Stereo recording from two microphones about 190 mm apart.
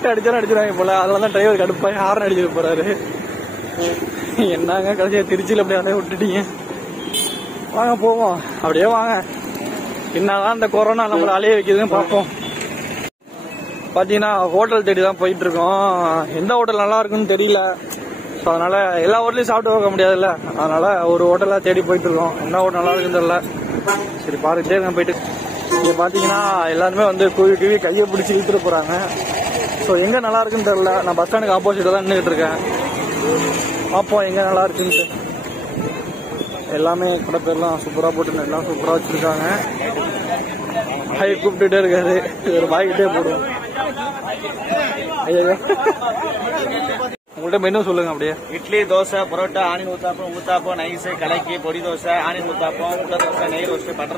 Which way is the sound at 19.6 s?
10° right (ahead or behind).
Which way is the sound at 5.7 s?
15° left (ahead or behind).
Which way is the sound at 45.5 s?
10° right (ahead or behind).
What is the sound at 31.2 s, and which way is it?
Speech, 5° right (ahead or behind).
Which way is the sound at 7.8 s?
10° left (ahead or behind).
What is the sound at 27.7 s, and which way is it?
Speech, 15° right (ahead or behind).